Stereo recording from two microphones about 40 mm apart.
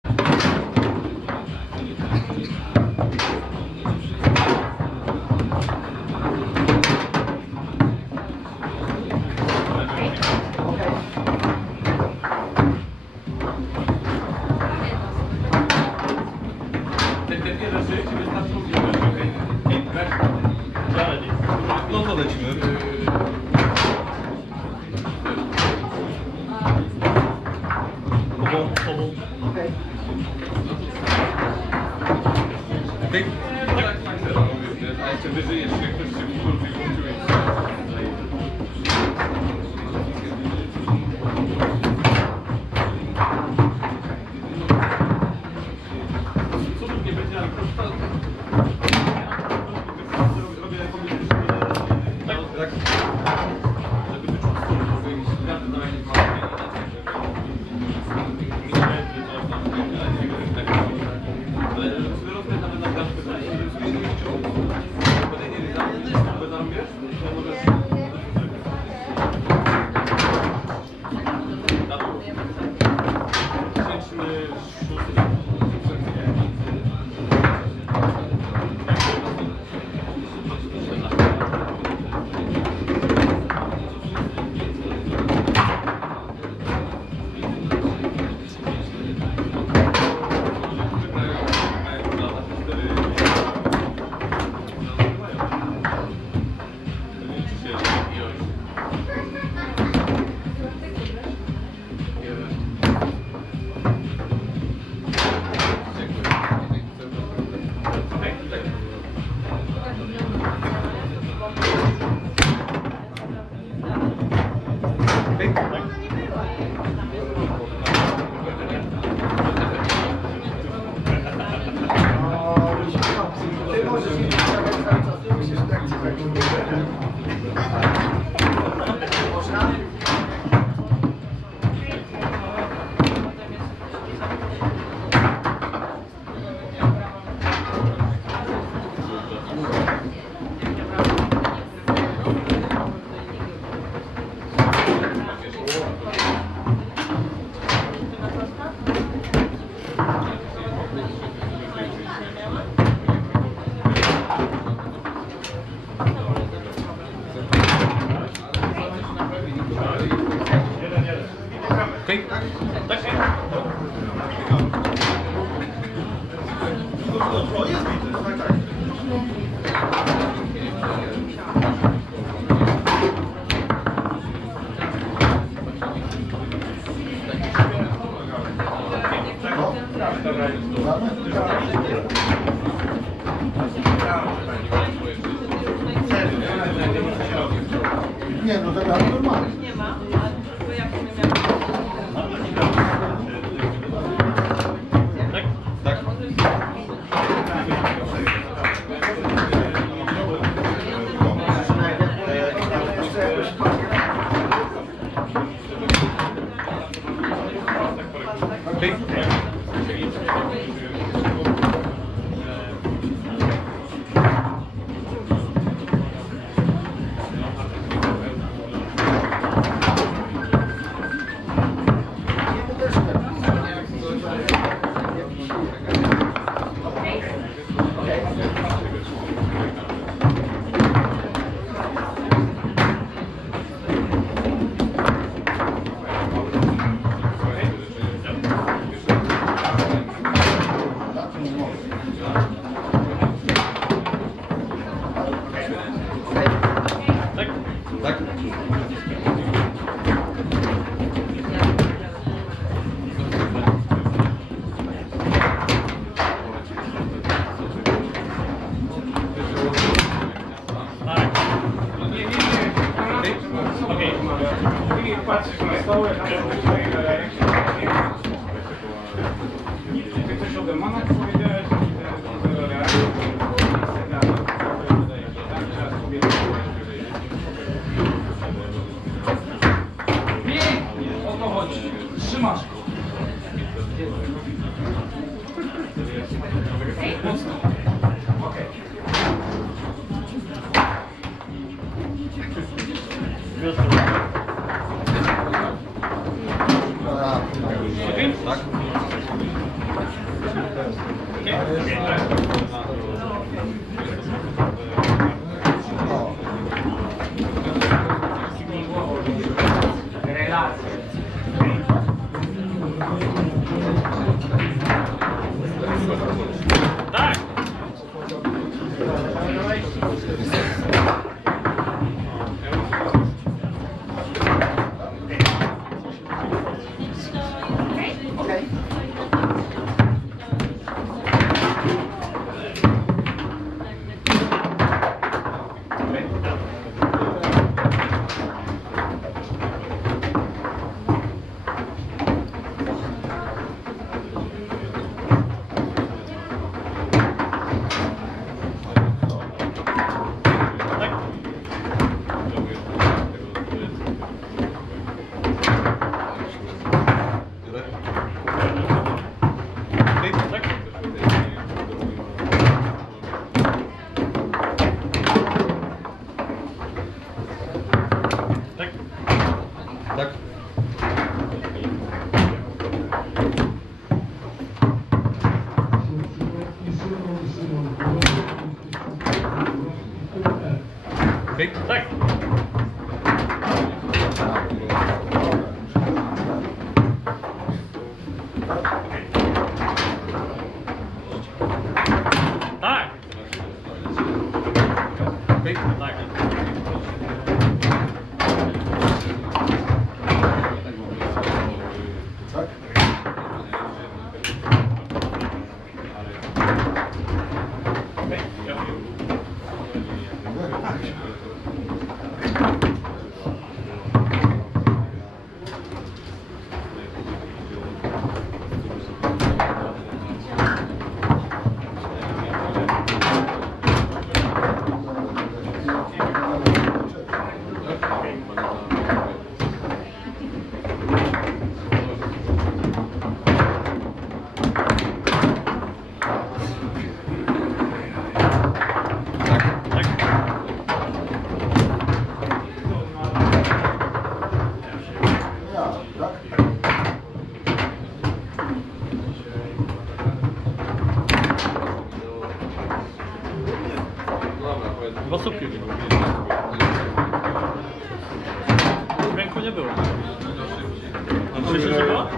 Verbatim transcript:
No to lecimy. Obok, obok. Okej. Ty? Tak, tak, a jeszcze wyżej jeszcze ktoś się wkurzył i włączył i co tu nie będzie, ale to robię tak, żeby wyczuć stół, bo wyjść z gardy na razie dwa milimetry, coś tam, ale nie wiem, tak ale sobie rozpęd nawet na gardę, to jest kolejny ryzam, bo tam wiesz, to możesz na dół. Tysięczny szósty. Okay. Tak? Nie, no tak normalnie. Nie ma, ale jak nie miał. Tak? Tak. Dwa słupki. Dźwięku nie było. A myślisz, że była?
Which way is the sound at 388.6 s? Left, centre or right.
Right.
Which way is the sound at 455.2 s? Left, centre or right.
Right.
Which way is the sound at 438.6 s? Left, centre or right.
Right.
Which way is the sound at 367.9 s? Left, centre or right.
Right.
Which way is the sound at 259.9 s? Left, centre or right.
Right.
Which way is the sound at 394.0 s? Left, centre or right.
Right.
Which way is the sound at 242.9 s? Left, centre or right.
Right.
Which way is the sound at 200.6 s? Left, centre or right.
Right.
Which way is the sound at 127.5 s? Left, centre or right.
Centre.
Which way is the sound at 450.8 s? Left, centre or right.
Right.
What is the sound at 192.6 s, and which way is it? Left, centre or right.
Door, right.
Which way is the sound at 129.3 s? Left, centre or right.
Right.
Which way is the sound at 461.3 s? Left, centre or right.
Right.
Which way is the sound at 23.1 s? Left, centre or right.
Right.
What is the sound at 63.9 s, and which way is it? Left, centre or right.
Music, right.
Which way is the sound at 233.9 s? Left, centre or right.
Right.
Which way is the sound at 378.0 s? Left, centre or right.
Right.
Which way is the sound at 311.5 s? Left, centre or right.
Right.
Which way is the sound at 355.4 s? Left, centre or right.
Right.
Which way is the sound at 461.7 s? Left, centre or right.
Right.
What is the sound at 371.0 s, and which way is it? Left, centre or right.
Bird, centre.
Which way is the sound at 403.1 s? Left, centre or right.
Right.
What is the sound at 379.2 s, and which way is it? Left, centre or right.
Door, right.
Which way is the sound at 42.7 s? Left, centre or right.
Right.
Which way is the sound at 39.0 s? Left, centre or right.
Right.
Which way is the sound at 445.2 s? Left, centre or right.
Right.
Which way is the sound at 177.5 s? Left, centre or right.
Right.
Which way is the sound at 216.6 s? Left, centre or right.
Right.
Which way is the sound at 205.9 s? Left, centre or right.
Right.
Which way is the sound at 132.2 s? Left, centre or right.
Right.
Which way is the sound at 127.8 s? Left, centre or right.
Right.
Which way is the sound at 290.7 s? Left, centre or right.
Right.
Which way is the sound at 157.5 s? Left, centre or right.
Right.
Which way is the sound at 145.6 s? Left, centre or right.
Right.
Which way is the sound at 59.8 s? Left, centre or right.
Right.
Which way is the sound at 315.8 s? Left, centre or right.
Right.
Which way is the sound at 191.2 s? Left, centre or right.
Right.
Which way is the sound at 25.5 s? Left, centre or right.
Centre.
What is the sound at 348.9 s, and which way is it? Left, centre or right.
Music, right.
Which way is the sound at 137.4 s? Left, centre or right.
Centre.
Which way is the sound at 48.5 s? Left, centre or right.
Right.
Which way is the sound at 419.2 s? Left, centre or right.
Right.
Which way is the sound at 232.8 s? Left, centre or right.
Right.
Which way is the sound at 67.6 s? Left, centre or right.
Right.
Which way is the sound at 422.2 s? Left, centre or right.
Right.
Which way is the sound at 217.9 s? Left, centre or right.
Right.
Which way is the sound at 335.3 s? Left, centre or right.
Right.